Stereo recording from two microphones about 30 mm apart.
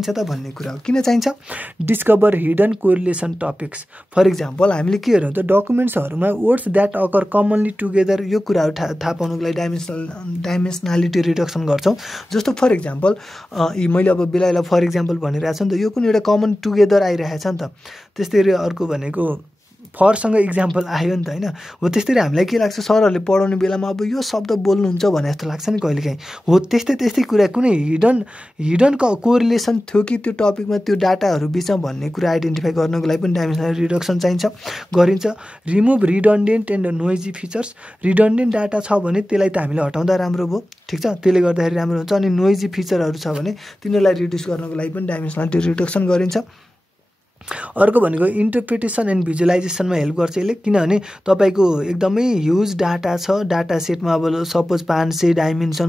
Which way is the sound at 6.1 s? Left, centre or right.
Right.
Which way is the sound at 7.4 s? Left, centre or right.
Right.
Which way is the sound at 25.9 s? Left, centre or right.
Centre.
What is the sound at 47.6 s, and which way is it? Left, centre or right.
Speech, right.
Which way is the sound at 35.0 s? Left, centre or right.
Centre.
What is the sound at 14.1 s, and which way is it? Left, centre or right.
Speech, left.